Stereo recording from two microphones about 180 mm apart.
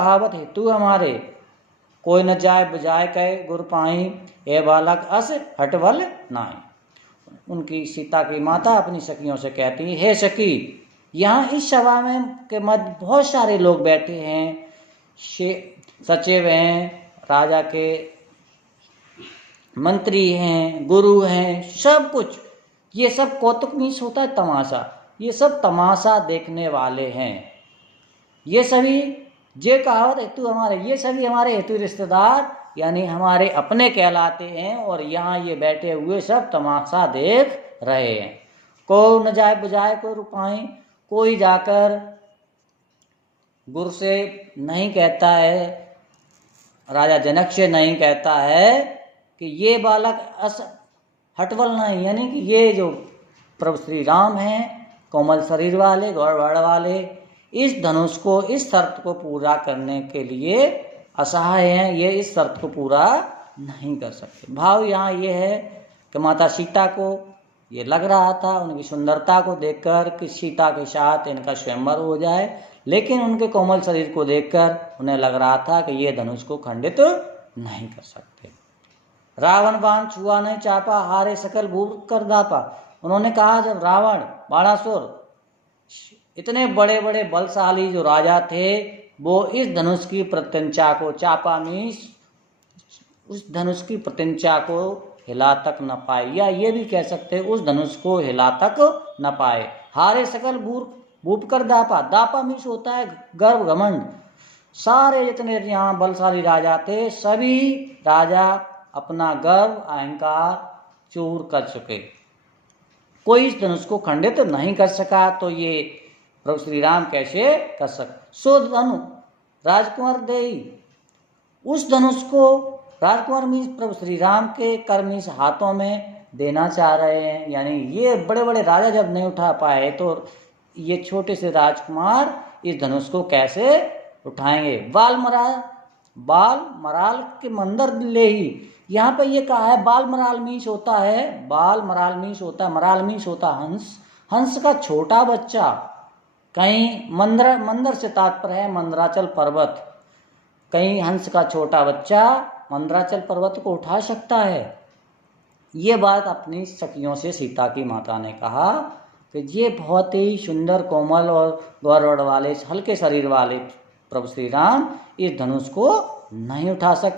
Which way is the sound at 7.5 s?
25° right (ahead or behind).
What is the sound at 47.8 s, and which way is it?
Speech, 30° right (ahead or behind).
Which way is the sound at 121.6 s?
25° right (ahead or behind).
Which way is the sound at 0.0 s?
30° right (ahead or behind).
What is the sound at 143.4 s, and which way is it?
Speech, 30° right (ahead or behind).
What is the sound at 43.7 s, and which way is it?
A woman's voice, 25° right (ahead or behind).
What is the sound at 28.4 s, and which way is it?
A woman's voice, 30° right (ahead or behind).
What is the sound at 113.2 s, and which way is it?
A man's voice, 25° right (ahead or behind).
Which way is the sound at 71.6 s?
30° right (ahead or behind).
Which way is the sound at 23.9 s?
30° right (ahead or behind).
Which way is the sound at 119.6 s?
30° right (ahead or behind).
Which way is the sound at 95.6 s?
25° right (ahead or behind).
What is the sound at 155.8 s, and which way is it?
Speech, 30° right (ahead or behind).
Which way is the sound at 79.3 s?
30° right (ahead or behind).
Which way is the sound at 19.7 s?
30° right (ahead or behind).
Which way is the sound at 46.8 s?
30° right (ahead or behind).